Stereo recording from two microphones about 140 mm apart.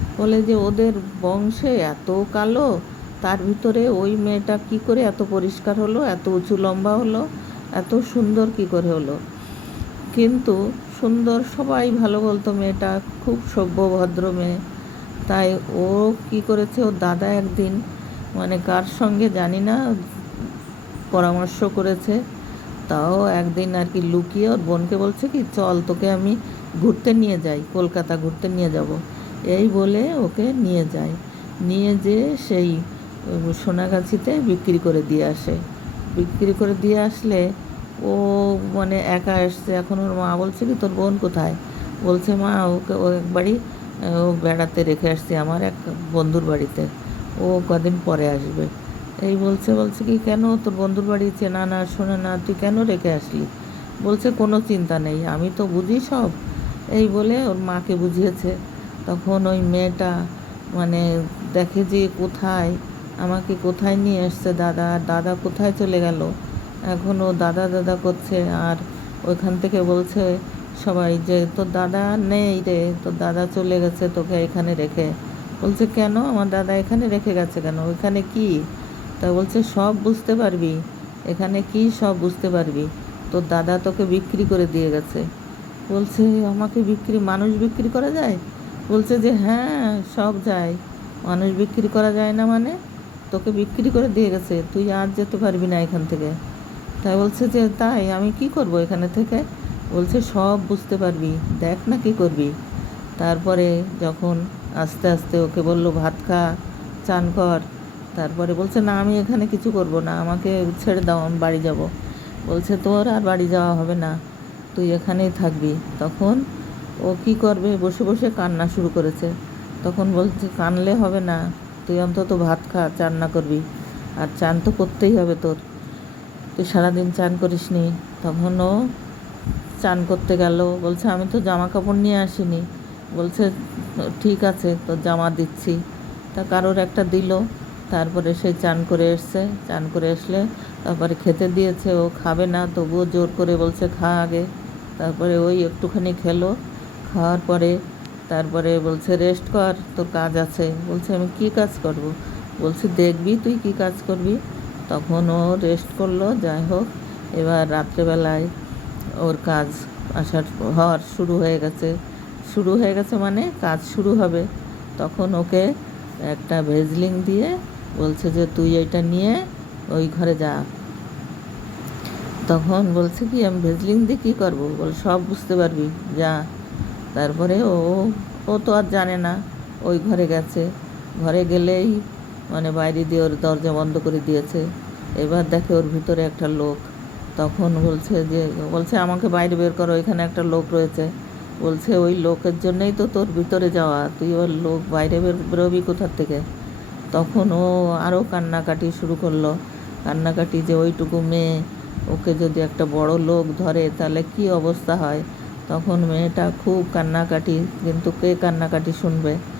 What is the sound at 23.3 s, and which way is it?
A woman's voice, 30° left (ahead or behind).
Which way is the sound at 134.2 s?
25° left (ahead or behind).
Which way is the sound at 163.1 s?
25° left (ahead or behind).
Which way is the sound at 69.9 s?
25° left (ahead or behind).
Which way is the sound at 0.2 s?
25° left (ahead or behind).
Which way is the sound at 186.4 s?
25° left (ahead or behind).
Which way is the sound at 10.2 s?
20° left (ahead or behind).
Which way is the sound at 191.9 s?
25° left (ahead or behind).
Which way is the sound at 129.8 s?
30° left (ahead or behind).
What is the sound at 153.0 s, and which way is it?
Speech, 25° left (ahead or behind).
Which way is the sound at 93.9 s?
25° left (ahead or behind).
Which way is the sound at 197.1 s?
25° left (ahead or behind).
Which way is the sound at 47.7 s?
25° left (ahead or behind).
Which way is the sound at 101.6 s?
25° left (ahead or behind).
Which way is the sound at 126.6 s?
30° left (ahead or behind).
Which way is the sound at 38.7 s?
30° left (ahead or behind).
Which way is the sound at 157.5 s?
25° left (ahead or behind).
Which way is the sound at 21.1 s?
25° left (ahead or behind).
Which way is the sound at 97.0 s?
25° left (ahead or behind).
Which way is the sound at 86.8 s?
20° left (ahead or behind).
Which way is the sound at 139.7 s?
30° left (ahead or behind).